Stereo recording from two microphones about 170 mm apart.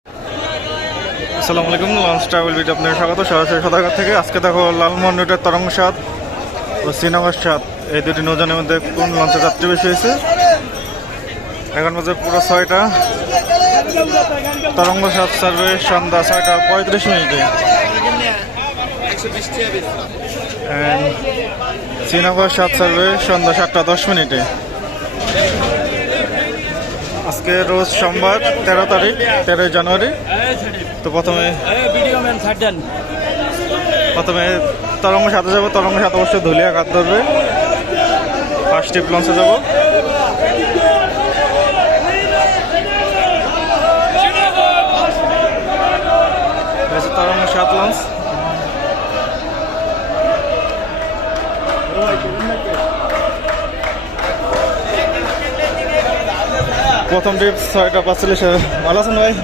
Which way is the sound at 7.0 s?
25° right (ahead or behind).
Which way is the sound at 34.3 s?
10° right (ahead or behind).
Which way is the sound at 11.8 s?
5° right (ahead or behind).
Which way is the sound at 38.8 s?
10° right (ahead or behind).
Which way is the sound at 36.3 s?
35° right (ahead or behind).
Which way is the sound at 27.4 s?
15° right (ahead or behind).